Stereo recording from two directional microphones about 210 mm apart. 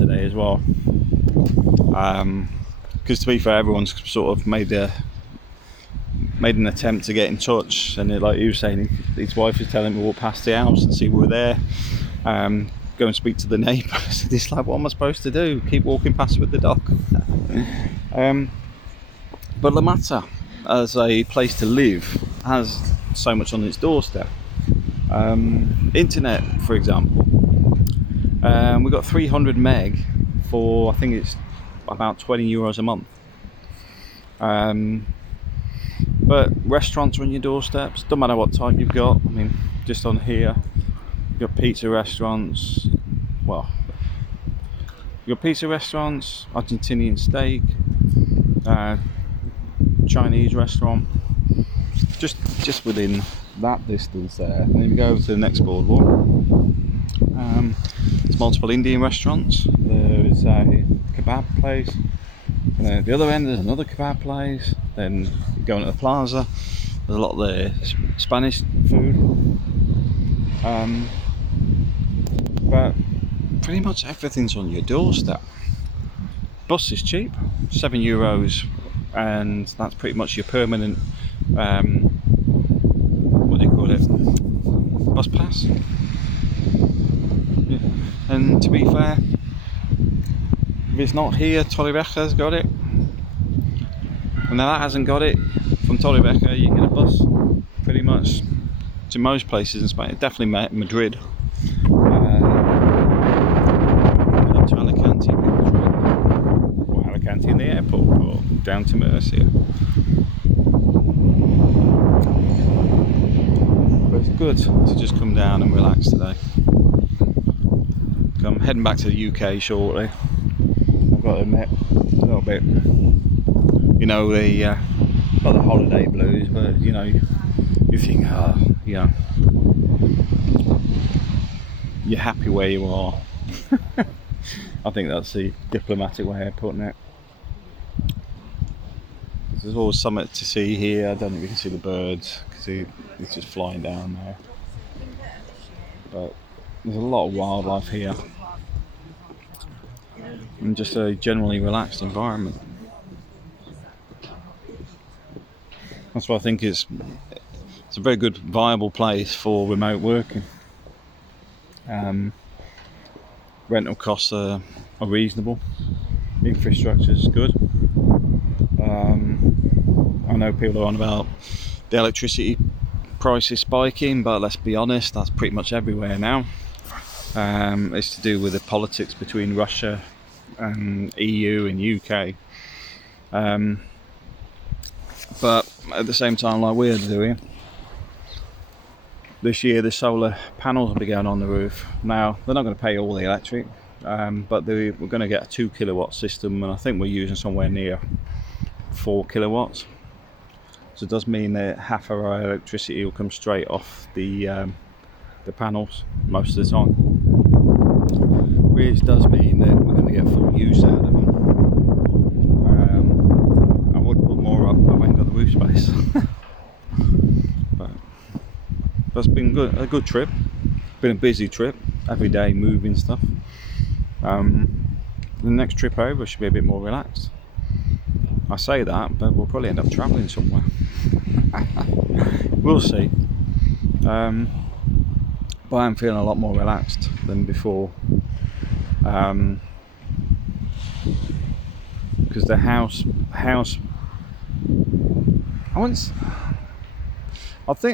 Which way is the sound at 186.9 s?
10° right (ahead or behind).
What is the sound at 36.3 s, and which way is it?
Speech, 5° left (ahead or behind).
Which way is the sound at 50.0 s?
Centre (ahead or behind).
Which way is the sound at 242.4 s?
Centre (ahead or behind).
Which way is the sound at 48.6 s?
5° left (ahead or behind).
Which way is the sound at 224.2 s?
Centre (ahead or behind).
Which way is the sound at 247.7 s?
5° right (ahead or behind).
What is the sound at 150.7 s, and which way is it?
Speech, 5° left (ahead or behind).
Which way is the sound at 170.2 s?
10° left (ahead or behind).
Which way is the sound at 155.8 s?
10° left (ahead or behind).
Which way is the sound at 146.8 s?
Centre (ahead or behind).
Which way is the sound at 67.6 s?
5° left (ahead or behind).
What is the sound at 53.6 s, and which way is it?
Speech, 20° right (ahead or behind).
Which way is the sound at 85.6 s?
55° left (ahead or behind).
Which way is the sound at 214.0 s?
Centre (ahead or behind).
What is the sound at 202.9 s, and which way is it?
Speech, centre (ahead or behind).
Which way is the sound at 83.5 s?
5° left (ahead or behind).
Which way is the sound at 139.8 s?
Centre (ahead or behind).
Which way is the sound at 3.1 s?
Centre (ahead or behind).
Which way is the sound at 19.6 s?
Centre (ahead or behind).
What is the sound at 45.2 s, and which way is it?
Speech, 5° left (ahead or behind).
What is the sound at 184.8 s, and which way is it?
Speech, 5° left (ahead or behind).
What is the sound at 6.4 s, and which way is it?
Speech, 5° left (ahead or behind).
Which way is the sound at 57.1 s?
10° right (ahead or behind).